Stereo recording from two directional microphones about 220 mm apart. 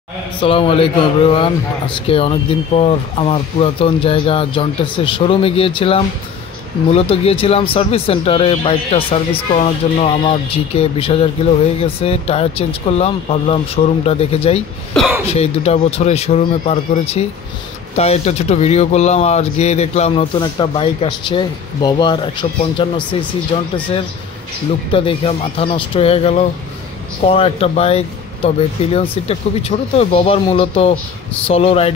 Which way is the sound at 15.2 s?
30° left (ahead or behind).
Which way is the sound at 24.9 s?
25° left (ahead or behind).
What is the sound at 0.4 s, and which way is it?
Speech, 25° left (ahead or behind).